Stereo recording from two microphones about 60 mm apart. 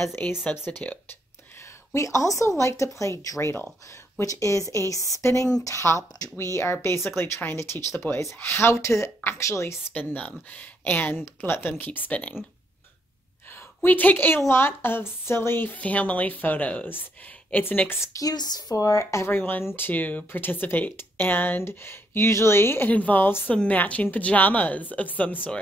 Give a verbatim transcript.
as a substitute. We also like to play dreidel, which is a spinning top. We are basically trying to teach the boys how to actually spin them and let them keep spinning. We take a lot of silly family photos. It's an excuse for everyone to participate, and usually it involves some matching pajamas of some sort.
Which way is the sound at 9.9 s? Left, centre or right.
Left.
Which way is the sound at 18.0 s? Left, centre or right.
Left.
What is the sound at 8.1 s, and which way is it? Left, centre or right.
Speech, left.